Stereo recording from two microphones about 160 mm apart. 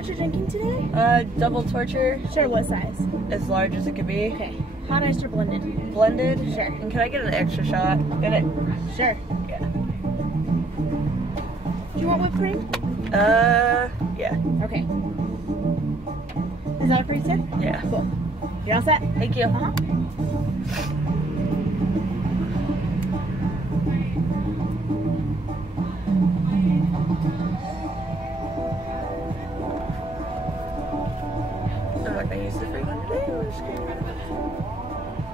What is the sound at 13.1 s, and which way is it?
Speech, centre (ahead or behind).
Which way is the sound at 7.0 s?
Centre (ahead or behind).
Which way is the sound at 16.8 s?
35° right (ahead or behind).